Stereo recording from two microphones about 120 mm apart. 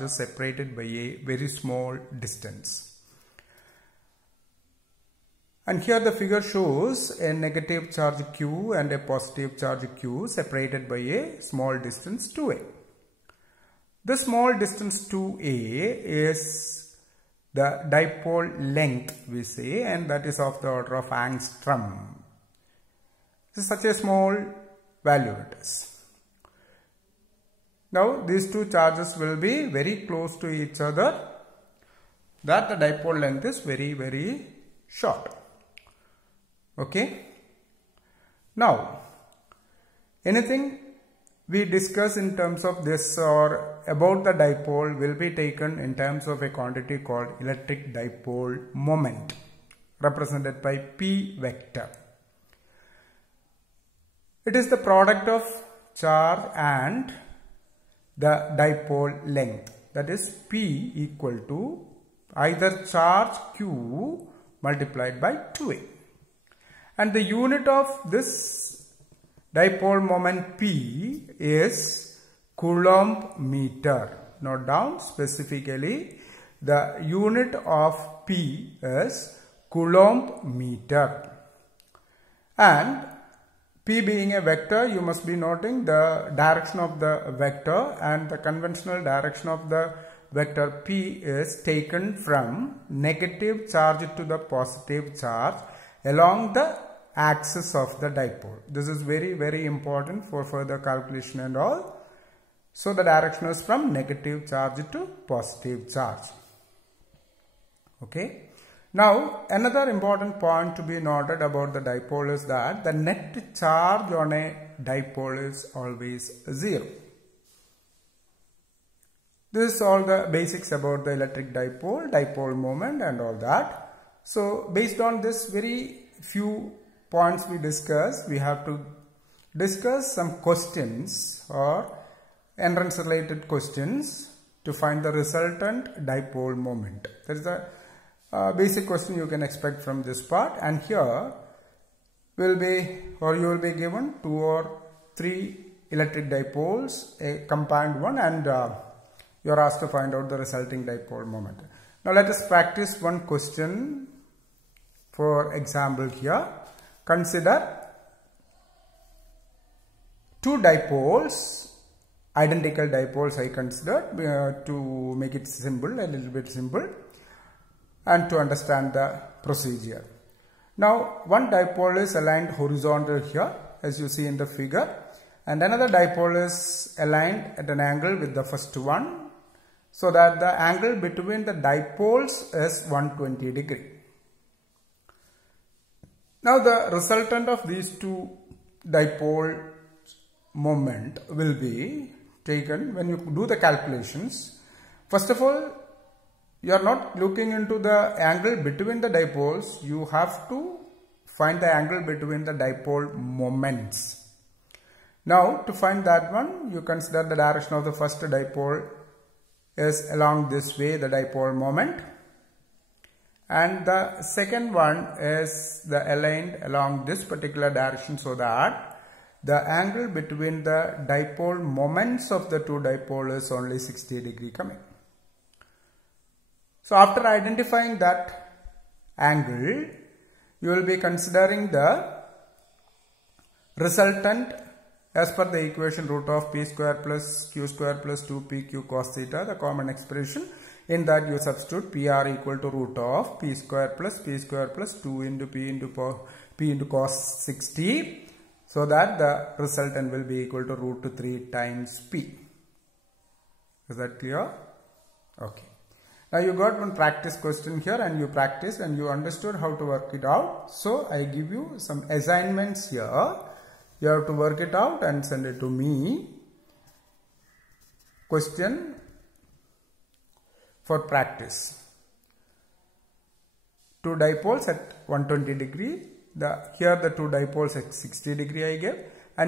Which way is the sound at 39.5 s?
20° left (ahead or behind).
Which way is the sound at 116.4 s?
25° left (ahead or behind).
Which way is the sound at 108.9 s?
25° left (ahead or behind).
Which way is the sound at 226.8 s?
20° left (ahead or behind).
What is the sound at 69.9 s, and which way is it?
A man's voice, 20° left (ahead or behind).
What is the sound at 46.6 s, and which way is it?
A man's voice, 20° left (ahead or behind).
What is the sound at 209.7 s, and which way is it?
Speech, 25° left (ahead or behind).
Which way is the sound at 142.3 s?
25° left (ahead or behind).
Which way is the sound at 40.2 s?
20° left (ahead or behind).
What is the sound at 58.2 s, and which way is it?
A man's voice, 20° left (ahead or behind).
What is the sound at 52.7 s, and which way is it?
Sniff, 20° left (ahead or behind).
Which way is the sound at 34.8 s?
25° left (ahead or behind).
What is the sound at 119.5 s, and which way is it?
A man's voice, 25° left (ahead or behind).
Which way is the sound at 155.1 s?
25° left (ahead or behind).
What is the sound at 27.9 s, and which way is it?
A man's voice, 25° left (ahead or behind).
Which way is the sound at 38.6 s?
25° left (ahead or behind).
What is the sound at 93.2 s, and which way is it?
A man's voice, 20° left (ahead or behind).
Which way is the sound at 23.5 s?
20° left (ahead or behind).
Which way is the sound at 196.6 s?
25° left (ahead or behind).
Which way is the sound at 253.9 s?
20° left (ahead or behind).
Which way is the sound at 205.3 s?
25° left (ahead or behind).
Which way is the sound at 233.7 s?
25° left (ahead or behind).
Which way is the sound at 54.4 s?
25° left (ahead or behind).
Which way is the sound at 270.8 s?
25° left (ahead or behind).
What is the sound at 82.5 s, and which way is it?
A woman's voice, 25° left (ahead or behind).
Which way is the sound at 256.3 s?
25° left (ahead or behind).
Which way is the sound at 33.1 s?
15° left (ahead or behind).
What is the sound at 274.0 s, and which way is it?
A man's voice, 25° left (ahead or behind).